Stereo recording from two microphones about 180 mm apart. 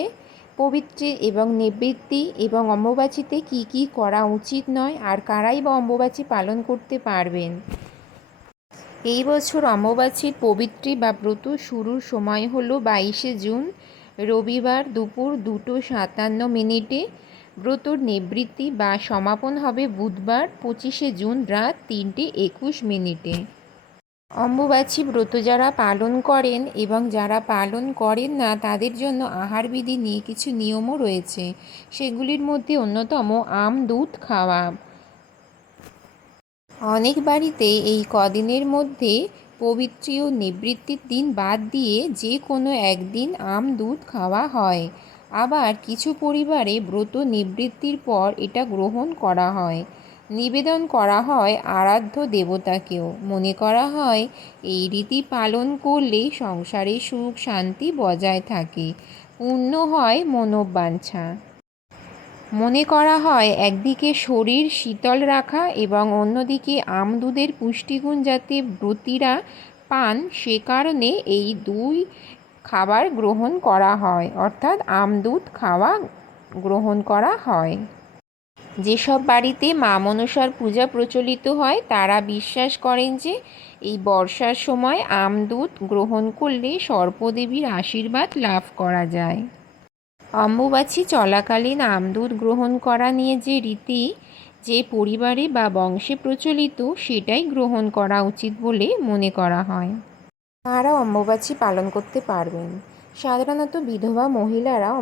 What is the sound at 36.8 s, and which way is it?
Speech, 20° left (ahead or behind).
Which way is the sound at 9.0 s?
20° left (ahead or behind).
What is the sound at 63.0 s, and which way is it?
A woman's voice, 15° left (ahead or behind).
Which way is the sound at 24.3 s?
25° left (ahead or behind).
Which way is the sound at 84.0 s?
10° left (ahead or behind).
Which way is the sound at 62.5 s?
15° left (ahead or behind).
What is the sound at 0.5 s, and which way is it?
A woman's voice, 25° left (ahead or behind).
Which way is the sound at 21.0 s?
25° left (ahead or behind).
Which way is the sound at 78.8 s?
10° left (ahead or behind).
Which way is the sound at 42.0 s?
20° left (ahead or behind).